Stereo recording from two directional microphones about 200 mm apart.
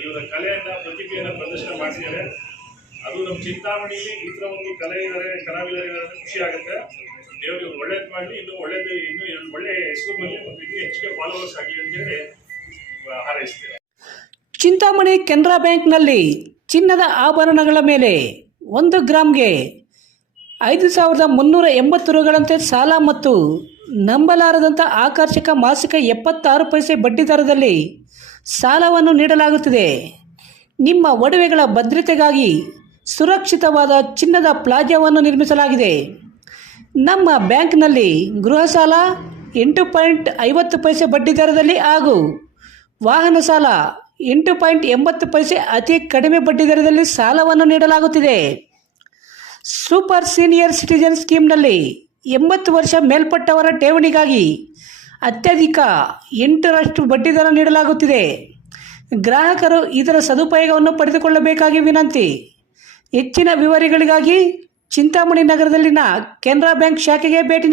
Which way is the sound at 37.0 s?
40° right (ahead or behind).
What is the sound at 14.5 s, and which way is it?
Speech, 40° right (ahead or behind).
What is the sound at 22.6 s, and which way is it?
A woman's voice, 35° right (ahead or behind).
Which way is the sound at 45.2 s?
35° right (ahead or behind).